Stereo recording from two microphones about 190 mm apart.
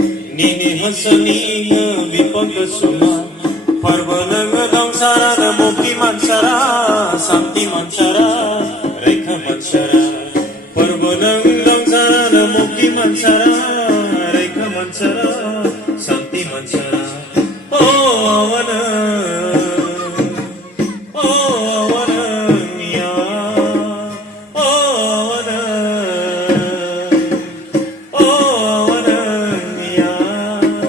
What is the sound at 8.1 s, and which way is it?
Music, 35° left (ahead or behind).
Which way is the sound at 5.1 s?
5° left (ahead or behind).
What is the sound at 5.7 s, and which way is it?
Music, centre (ahead or behind).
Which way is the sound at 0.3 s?
45° left (ahead or behind).